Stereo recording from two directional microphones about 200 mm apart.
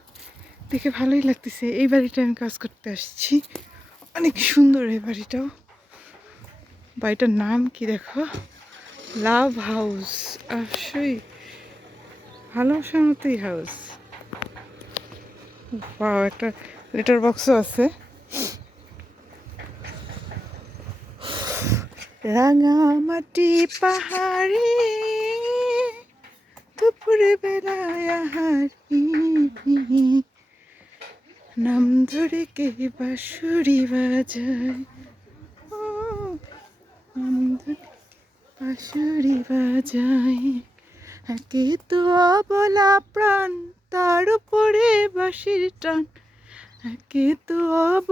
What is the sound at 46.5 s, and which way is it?
Speech, 5° right (ahead or behind).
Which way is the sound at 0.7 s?
5° right (ahead or behind).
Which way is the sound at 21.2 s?
25° right (ahead or behind).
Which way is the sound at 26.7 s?
Centre (ahead or behind).